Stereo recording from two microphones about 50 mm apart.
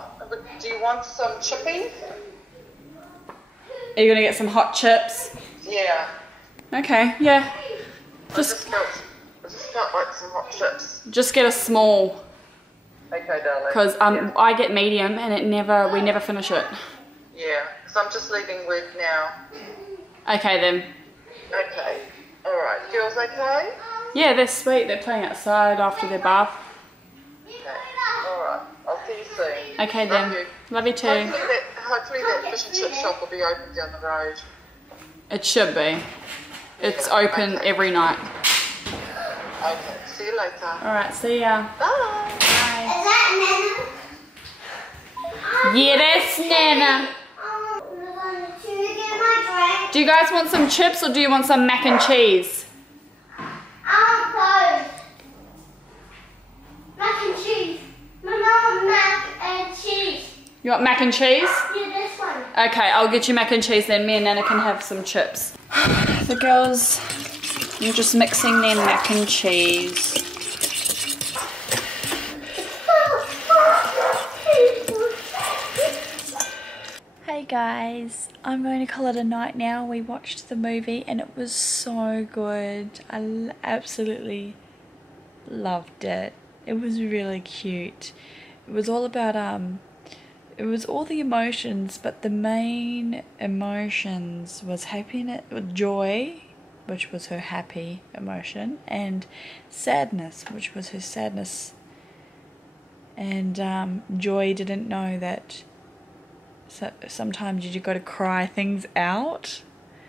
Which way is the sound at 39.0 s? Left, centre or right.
Right.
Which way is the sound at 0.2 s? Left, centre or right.
Centre.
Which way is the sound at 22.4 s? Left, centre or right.
Centre.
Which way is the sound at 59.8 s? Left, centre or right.
Centre.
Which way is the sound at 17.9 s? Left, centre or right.
Centre.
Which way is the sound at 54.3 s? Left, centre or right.
Left.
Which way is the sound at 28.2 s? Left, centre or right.
Centre.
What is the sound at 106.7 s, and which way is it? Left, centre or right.
Speech, centre.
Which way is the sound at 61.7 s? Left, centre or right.
Left.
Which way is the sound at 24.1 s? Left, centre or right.
Centre.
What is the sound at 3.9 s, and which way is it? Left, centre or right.
A woman's voice, centre.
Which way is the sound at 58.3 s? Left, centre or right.
Left.